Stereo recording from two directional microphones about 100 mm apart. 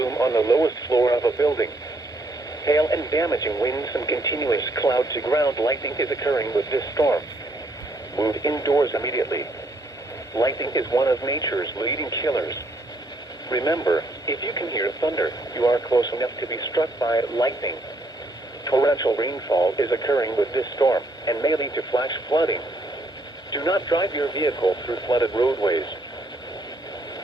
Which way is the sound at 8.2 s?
35° left (ahead or behind).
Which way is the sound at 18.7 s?
40° left (ahead or behind).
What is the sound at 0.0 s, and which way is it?
Speech, 35° left (ahead or behind).